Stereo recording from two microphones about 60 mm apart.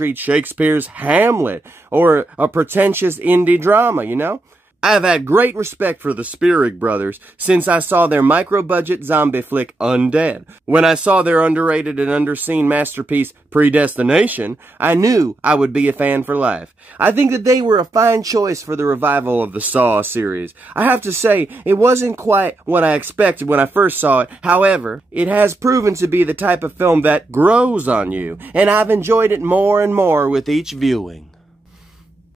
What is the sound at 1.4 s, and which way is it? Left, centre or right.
Speech, right.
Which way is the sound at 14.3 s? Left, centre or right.
Right.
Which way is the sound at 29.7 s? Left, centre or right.
Right.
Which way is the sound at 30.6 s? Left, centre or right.
Centre.